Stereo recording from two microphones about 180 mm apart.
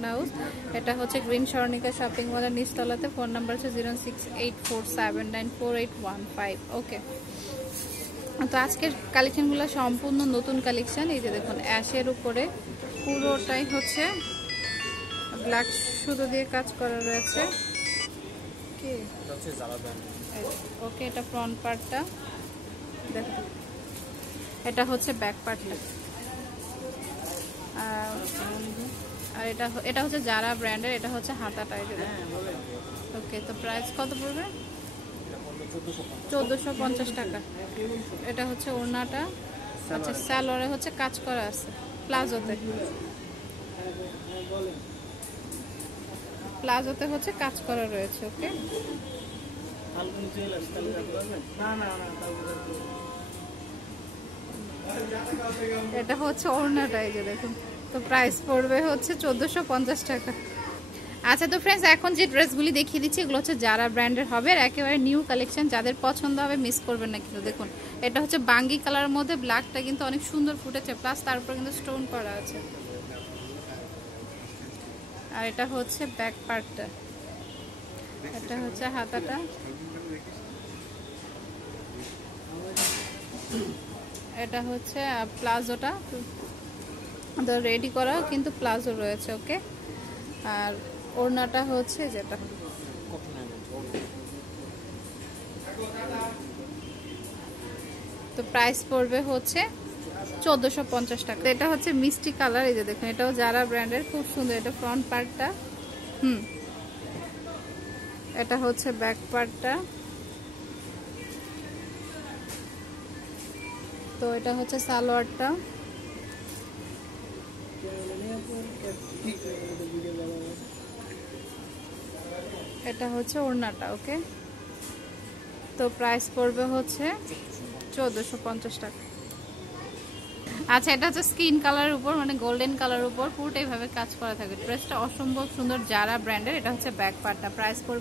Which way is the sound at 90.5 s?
20° left (ahead or behind).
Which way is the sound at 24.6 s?
10° left (ahead or behind).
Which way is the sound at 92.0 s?
15° left (ahead or behind).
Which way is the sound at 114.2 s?
20° left (ahead or behind).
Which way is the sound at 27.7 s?
15° left (ahead or behind).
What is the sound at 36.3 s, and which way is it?
A woman's voice, 5° left (ahead or behind).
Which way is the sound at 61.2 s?
5° right (ahead or behind).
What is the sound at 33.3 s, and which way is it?
A woman's voice, 5° left (ahead or behind).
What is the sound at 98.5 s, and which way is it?
A woman's voice, centre (ahead or behind).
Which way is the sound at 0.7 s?
Centre (ahead or behind).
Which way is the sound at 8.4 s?
Centre (ahead or behind).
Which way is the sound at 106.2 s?
Centre (ahead or behind).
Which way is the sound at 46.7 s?
5° right (ahead or behind).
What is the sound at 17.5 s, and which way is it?
Music, 35° left (ahead or behind).